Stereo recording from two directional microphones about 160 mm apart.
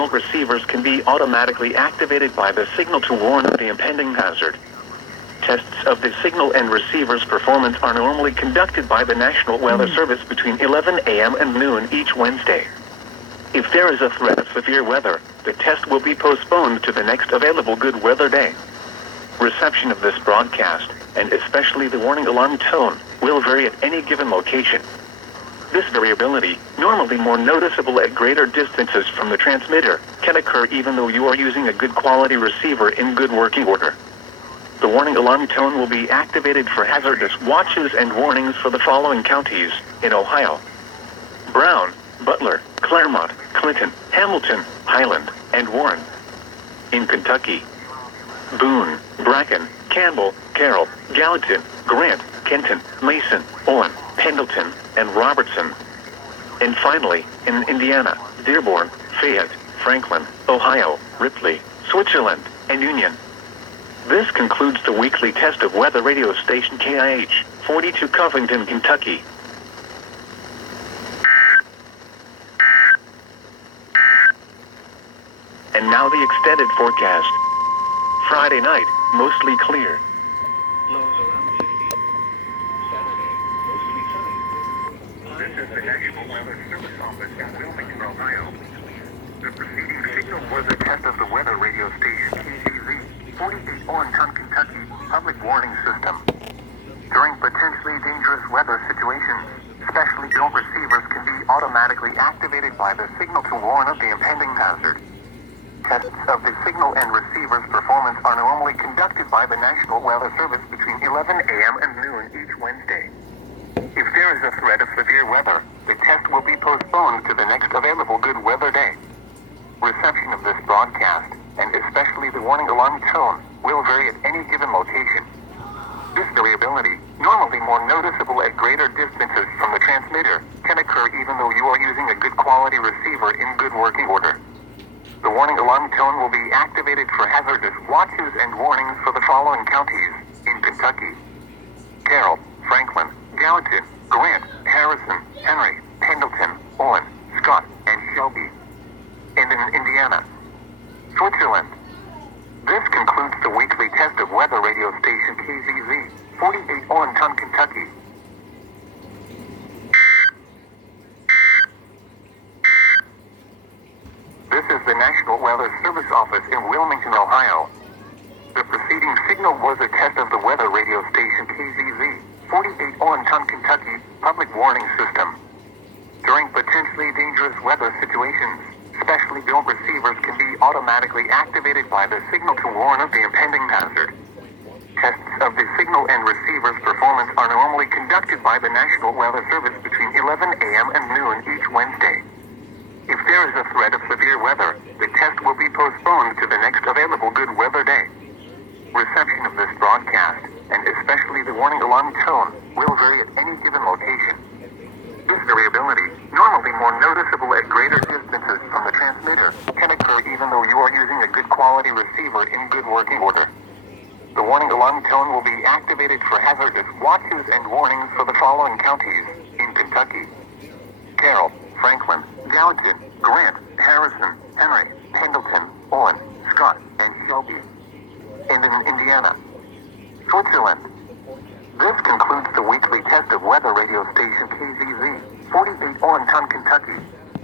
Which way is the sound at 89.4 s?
90° left.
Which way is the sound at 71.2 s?
25° left (ahead or behind).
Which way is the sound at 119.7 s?
35° left (ahead or behind).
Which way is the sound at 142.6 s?
40° left (ahead or behind).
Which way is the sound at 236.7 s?
45° left (ahead or behind).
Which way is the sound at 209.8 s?
45° left (ahead or behind).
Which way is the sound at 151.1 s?
40° left (ahead or behind).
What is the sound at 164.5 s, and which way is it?
Radio, 35° left (ahead or behind).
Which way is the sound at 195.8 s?
40° left (ahead or behind).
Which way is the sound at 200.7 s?
40° left (ahead or behind).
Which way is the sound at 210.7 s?
45° left (ahead or behind).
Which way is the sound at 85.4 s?
70° left (ahead or behind).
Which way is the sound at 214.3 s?
40° left (ahead or behind).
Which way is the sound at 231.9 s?
30° left (ahead or behind).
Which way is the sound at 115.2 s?
45° left (ahead or behind).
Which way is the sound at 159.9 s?
40° left (ahead or behind).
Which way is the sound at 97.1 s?
20° left (ahead or behind).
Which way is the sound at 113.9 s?
55° left (ahead or behind).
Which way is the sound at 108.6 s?
35° left (ahead or behind).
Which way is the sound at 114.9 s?
70° left (ahead or behind).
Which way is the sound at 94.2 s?
40° left (ahead or behind).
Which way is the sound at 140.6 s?
40° left (ahead or behind).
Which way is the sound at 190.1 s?
40° left (ahead or behind).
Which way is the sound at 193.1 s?
40° left (ahead or behind).